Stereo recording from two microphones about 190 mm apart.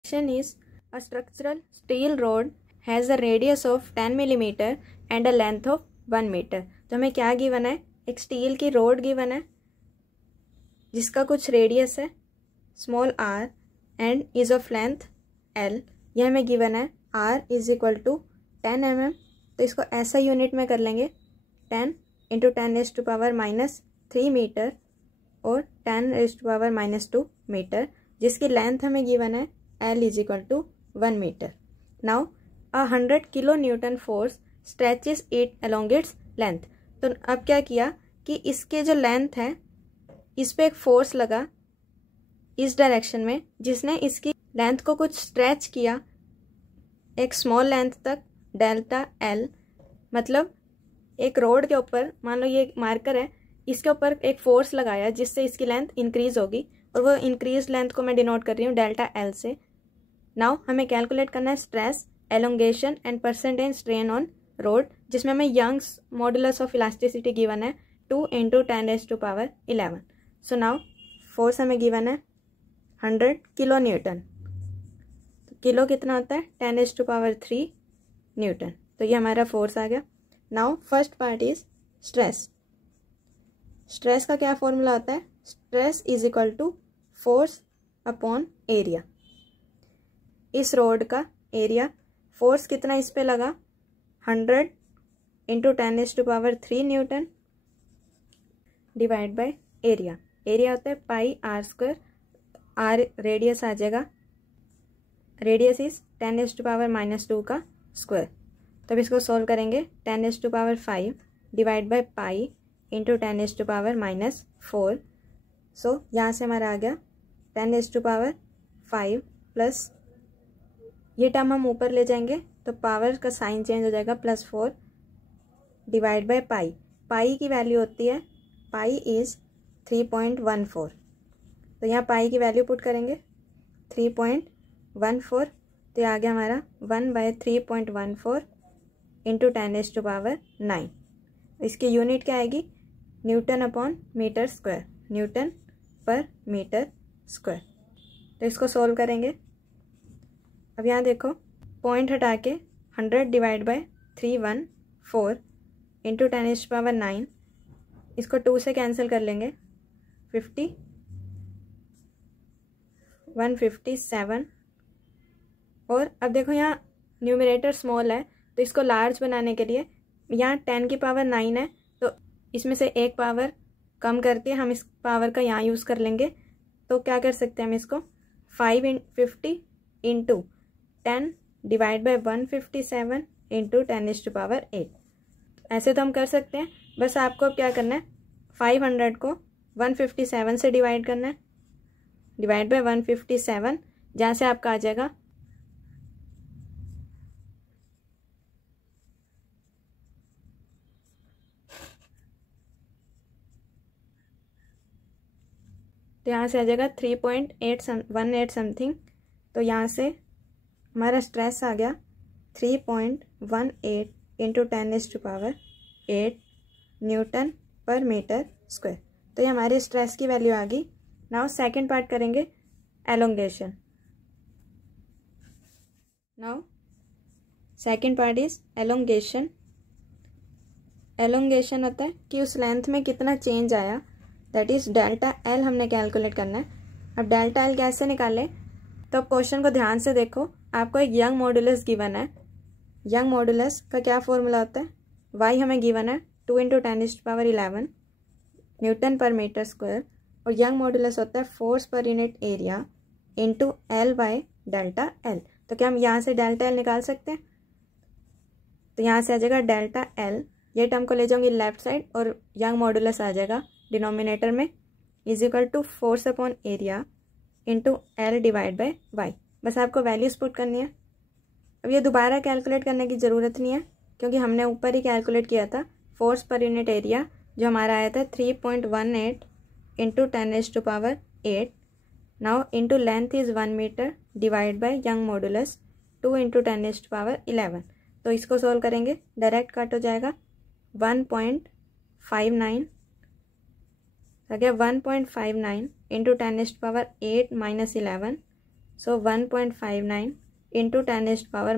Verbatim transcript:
Section is a structural steel rod has a radius of ten millimeter and a length of one meter. तो हमें क्या given है, एक steel की road given है जिसका कुछ रेडियस है small r and is of length l. यह हमें गिवन है r is equal to ten M M. तो इसको ऐसा यूनिट में कर लेंगे, ten into ten raise to power minus three metre और ten raise to power minus two metre, जिसकी लेंथ हमें गिवन है l is equal to one metre. Now a hundred kilo Newton force stretches it along its length. तो अब क्या किया कि इसके जो लेंथ है इस पे एक फोर्स लगा इस डायरेक्शन में जिसने इसकी लेंथ को कुछ स्ट्रेच किया एक स्मॉल लेंथ तक, डेल्टा एल. मतलब एक रोड के ऊपर मान लो ये मार्कर है, इसके ऊपर एक फोर्स लगाया जिससे इसकी लेंथ इंक्रीज होगी और वो इंक्रीज लेंथ को मैं डिनोट कर रही हूँ डेल्टा एल से. नाउ हमें कैलकुलेट करना है stress, elongation and percentage strain on road, जिसमें हमें Young's modulus of elasticity given है two into ten raise to power eleven. So now force हमें गिवन है हंड्रेड किलो न्यूटन. तो किलो कितना होता है, ten raise to power three Newton. तो ये हमारा फोर्स आ गया. Now first part is stress. Stress का क्या फॉर्मूला होता है, stress is equal to force upon area. इस रोड का एरिया, फोर्स कितना इस पे लगा, hundred into ten raise to power three Newton divide by area. Area होता है पाई आर स्क्वायर, आर रेडियस आ जाएगा, radius is ten raise to power minus two का स्क्वायर. तब इसको सॉल्व करेंगे, ten raise to power five divide by pi into ten raise to power minus four. सो यहाँ से हमारा आ गया ten raise to power five plus ये term हम ऊपर ले जाएंगे तो पावर का साइन चेंज हो जाएगा, plus four divide by pi. पाई की वैल्यू होती है, pi is three point one four. तो यहाँ पाई की वैल्यू पुट करेंगे थ्री पॉइंट वन फोर. तो ये आ गया हमारा one by three point one four into ten raise to power nine. इसकी यूनिट क्या आएगी, Newton upon metre square, Newton पर मीटर स्क्वायर. तो इसको सोल्व करेंगे. अब यहाँ देखो पॉइंट हटा के hundred divide by three one four into ten raise to power nine, इसको टू से कैंसिल कर लेंगे, फिफ्टी वन फिफ्टी सेवन। और अब देखो यहाँ न्यूमरेटर स्मॉल है तो इसको लार्ज बनाने के लिए यहाँ टेन की पावर नाइन है तो इसमें से एक पावर कम करके हम इस पावर का यहाँ यूज़ कर लेंगे। तो क्या कर सकते हैं हम इसको five in fifty into ten divide by one fifty seven into ten is to power eight. ऐसे तो हम कर सकते हैं, बस आपको अब क्या करना है फाइव हंड्रेड को वन फिफ्टी सेवन से डिवाइड करना है, divide by one fifty seven, जहाँ से आपका आ जाएगा तो यहाँ से आ जाएगा three point at some one eight something. तो यहाँ से हमारा स्ट्रेस आ गया three point one eight into ten is to power eight Newton पर मीटर स्क्वायर। तो ये हमारी स्ट्रेस की वैल्यू आ गई। नाउ सेकंड पार्ट करेंगे elongation. Now second part is elongation. Elongation होता है कि उस लेंथ में कितना चेंज आया, दैट इज डेल्टा एल हमने कैलकुलेट करना है। अब डेल्टा एल कैसे निकालें, तो क्वेश्चन को ध्यान से देखो, आपको एक यंग मॉडुलस गिवन है। यंग मॉडुलस का क्या फॉर्मूला होता है, वाई हमें गिवन है two into ten is power eleven Newton पर मीटर स्क्वायर, और यंग मॉडुलस होता है force per unit area into L by delta L. तो क्या हम यहाँ से डेल्टा एल निकाल सकते हैं, तो यहाँ से आ जाएगा डेल्टा एल, ये टर्म को ले जाऊंगी लेफ्ट साइड और यंग मॉडुलस आ जाएगा डिनोमिनेटर में, is equal to force upon area into L divide by Y. बस आपको वैल्यूज पुट करनी है। अब ये दोबारा कैलकुलेट करने की ज़रूरत नहीं है क्योंकि हमने ऊपर ही कैलकुलेट किया था फोर्स पर यूनिट एरिया, जो हमारा आया था three point one eight into ten as to power eight. Now into length is one metre divide by young modulus two into ten as to power eleven. तो इसको solve करेंगे, direct cut हो जाएगा one point five nine आ गया one point five nine into ten as to power eight minus eleven, so one point five nine into ten as to power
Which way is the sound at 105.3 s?
10° right (ahead or behind).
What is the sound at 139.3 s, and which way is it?
A woman's voice, 10° right (ahead or behind).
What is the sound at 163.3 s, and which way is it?
A woman's voice, 5° right (ahead or behind).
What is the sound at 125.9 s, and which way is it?
A woman's voice, 15° right (ahead or behind).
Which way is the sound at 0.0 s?
5° right (ahead or behind).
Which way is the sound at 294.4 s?
10° right (ahead or behind).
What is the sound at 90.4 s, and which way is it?
Speech, 15° right (ahead or behind).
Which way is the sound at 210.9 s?
15° right (ahead or behind).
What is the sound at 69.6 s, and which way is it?
A woman's voice, 5° right (ahead or behind).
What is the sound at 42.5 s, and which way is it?
A woman's voice, 5° right (ahead or behind).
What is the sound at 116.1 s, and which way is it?
A woman's voice, 15° right (ahead or behind).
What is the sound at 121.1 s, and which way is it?
A woman's voice, 10° right (ahead or behind).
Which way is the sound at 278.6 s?
5° right (ahead or behind).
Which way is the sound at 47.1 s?
Centre (ahead or behind).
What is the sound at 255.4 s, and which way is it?
A woman's voice, 15° right (ahead or behind).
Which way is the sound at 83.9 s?
20° right (ahead or behind).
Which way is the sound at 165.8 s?
5° right (ahead or behind).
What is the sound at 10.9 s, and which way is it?
A woman's voice, 5° right (ahead or behind).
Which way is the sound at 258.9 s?
10° right (ahead or behind).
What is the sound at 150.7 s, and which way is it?
A woman's voice, 10° right (ahead or behind).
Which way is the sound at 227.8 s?
30° right (ahead or behind).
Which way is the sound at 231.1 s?
30° right (ahead or behind).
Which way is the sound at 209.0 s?
5° right (ahead or behind).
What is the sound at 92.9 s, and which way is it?
Speech, 15° right (ahead or behind).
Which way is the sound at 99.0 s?
10° right (ahead or behind).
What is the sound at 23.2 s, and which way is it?
A woman's voice, 15° right (ahead or behind).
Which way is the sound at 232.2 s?
20° right (ahead or behind).